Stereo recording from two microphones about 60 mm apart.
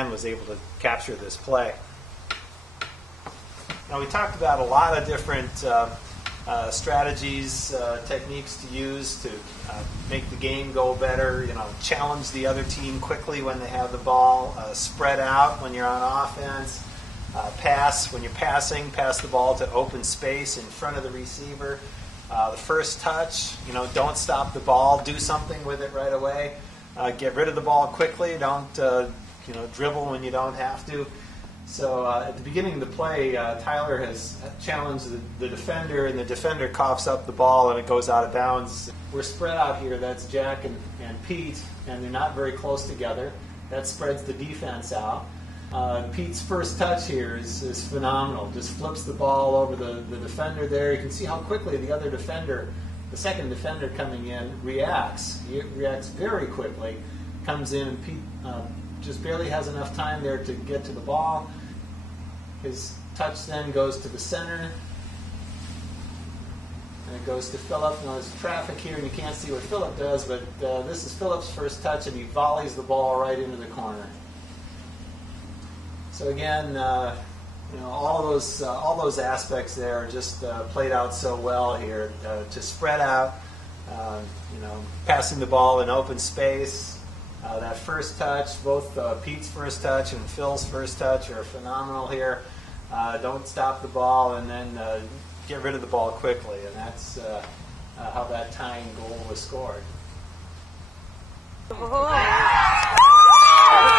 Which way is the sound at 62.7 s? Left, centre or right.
Centre.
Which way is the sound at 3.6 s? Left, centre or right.
Centre.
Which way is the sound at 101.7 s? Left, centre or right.
Centre.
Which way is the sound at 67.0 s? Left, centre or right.
Centre.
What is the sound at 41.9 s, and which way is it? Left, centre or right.
Speech, centre.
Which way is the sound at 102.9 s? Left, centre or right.
Left.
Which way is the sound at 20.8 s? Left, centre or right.
Centre.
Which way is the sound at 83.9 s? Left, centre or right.
Centre.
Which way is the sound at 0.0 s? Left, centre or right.
Centre.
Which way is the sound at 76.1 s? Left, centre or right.
Centre.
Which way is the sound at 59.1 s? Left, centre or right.
Centre.